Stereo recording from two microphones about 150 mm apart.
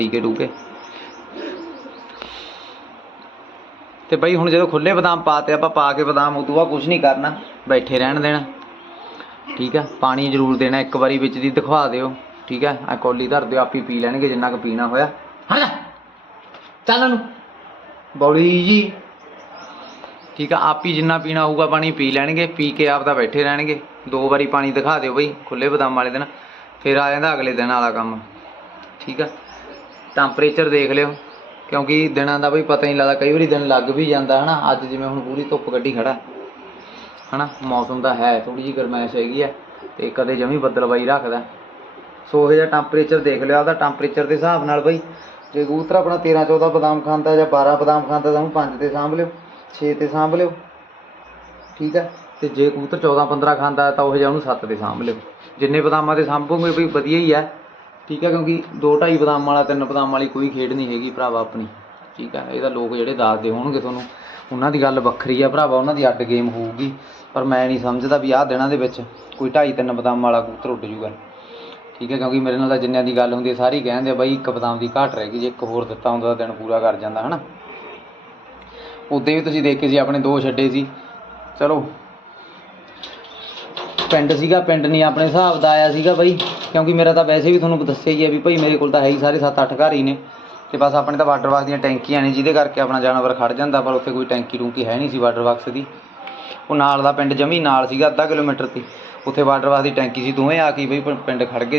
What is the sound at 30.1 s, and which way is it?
A man's voice, 15° left (ahead or behind).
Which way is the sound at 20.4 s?
5° right (ahead or behind).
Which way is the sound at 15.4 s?
20° right (ahead or behind).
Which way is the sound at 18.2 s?
30° right (ahead or behind).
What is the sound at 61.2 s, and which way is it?
Speech, 30° left (ahead or behind).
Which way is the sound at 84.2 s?
25° left (ahead or behind).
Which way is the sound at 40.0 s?
20° right (ahead or behind).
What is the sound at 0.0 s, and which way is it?
A man's voice, 10° right (ahead or behind).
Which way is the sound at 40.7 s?
20° right (ahead or behind).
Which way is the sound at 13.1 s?
25° right (ahead or behind).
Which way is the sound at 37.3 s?
10° right (ahead or behind).